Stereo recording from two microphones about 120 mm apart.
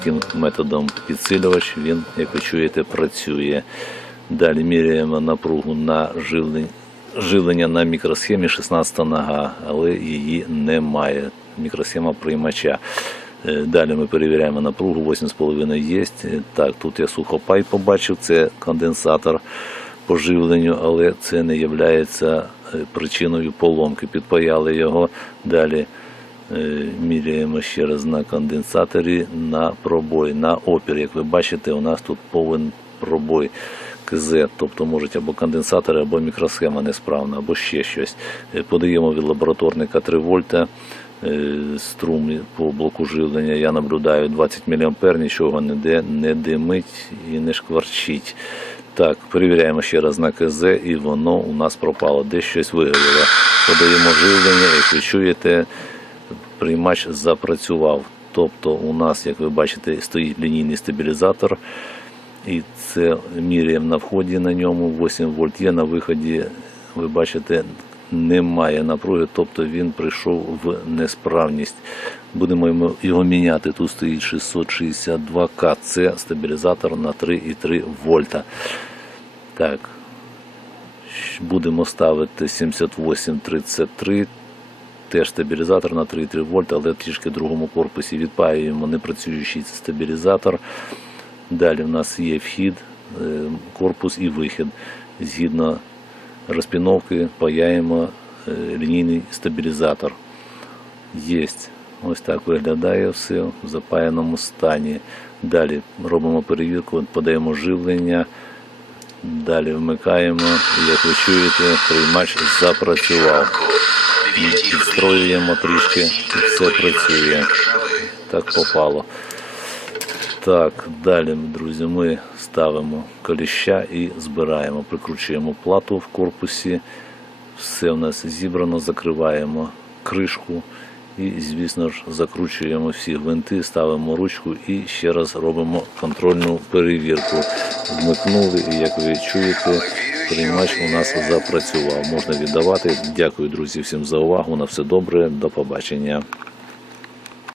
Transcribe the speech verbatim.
Таким методом підсилювач, він, як ви чуєте, працює. Далі міряємо напругу на живлення, живлення на мікросхемі шістнадцята нога, але її немає, мікросхема приймача. Далі ми перевіряємо напругу, вісім з половиною є. Так, тут я сухопай побачив, це конденсатор по живленню, але це не є причиною поломки. Підпаяли його, далі міряємо ще раз на конденсаторі, на пробой, на опір. Як ви бачите, у нас тут повен пробой КЗ, тобто можуть або конденсатори, або мікросхема несправна, або ще щось. Подаємо від лабораторника три вольта, струм по блоку живлення, я наблюдаю двадцять міліампер, нічого ніде не димить і не шкварчить. Так, перевіряємо ще раз на КЗ, і воно у нас пропало, десь щось вигоріло. Подаємо живлення, як ви чуєте, приймач запрацював. Тобто у нас, як ви бачите, стоїть лінійний стабілізатор, і це міряємо на вході на ньому, вісім вольт є, на виході, ви бачите, немає напруги, тобто він прийшов в несправність. Будемо його міняти, тут стоїть шістсот шістдесят два ка, це стабілізатор на три і три вольта. Так, будемо ставити сімдесят вісім тридцять три, теж стабілізатор на три і три вольта, але трішки в другому корпусі. Відпаюємо непрацюючий стабілізатор. Далі в нас є вхід, корпус і вихід. Згідно розпіновки паяємо лінійний стабілізатор. Є. Ось так виглядає все в запаяному стані. Далі робимо перевірку, подаємо живлення, далі вмикаємо, і, як ви чуєте, приймач запрацював. Підстроюємо трішки, і все працює. Так попало. Так, далі, друзі, ми ставимо коліща і збираємо, прикручуємо плату в корпусі, все у нас зібрано, закриваємо кришку і, звісно ж, закручуємо всі гвинти, ставимо ручку і ще раз робимо контрольну перевірку. Вмикнули і, як ви чуєте, приймач у нас запрацював. Можна віддавати. Дякую, друзі, всім за увагу. На все добре. До побачення.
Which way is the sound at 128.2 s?
15° left (ahead or behind).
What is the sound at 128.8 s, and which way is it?
Speech, 15° left (ahead or behind).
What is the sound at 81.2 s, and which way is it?
Speech, 5° left (ahead or behind).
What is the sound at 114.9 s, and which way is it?
Speech, centre (ahead or behind).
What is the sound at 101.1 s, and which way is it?
Speech, 10° left (ahead or behind).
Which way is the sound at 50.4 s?
15° left (ahead or behind).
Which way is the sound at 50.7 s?
Centre (ahead or behind).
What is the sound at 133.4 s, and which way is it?
Speech, 15° left (ahead or behind).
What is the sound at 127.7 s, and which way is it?
Speech, centre (ahead or behind).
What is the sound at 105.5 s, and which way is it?
Speech, centre (ahead or behind).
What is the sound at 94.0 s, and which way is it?
Speech, 15° left (ahead or behind).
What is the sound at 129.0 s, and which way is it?
Speech, centre (ahead or behind).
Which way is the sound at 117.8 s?
Centre (ahead or behind).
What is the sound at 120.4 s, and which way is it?
Speech, centre (ahead or behind).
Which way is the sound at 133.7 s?
Centre (ahead or behind).